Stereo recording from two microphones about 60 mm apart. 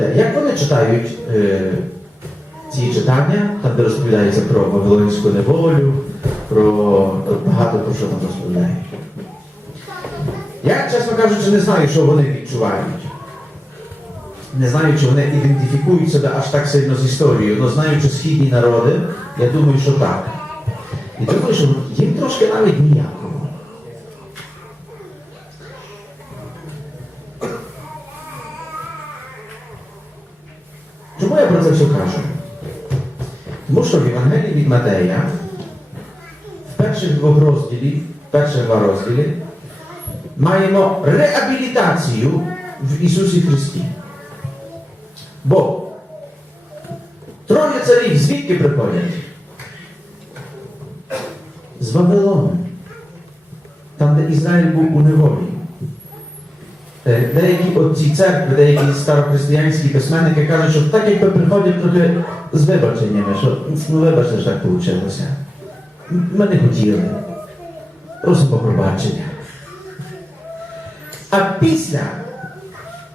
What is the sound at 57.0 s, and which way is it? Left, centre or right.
Speech, centre.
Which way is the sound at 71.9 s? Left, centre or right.
Centre.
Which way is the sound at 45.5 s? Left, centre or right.
Centre.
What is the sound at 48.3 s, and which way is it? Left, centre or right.
A man's voice, left.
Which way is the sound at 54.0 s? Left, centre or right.
Centre.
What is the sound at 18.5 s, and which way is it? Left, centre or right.
Speech, centre.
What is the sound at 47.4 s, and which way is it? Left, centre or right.
A man's voice, centre.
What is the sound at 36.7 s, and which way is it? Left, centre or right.
A man's voice, centre.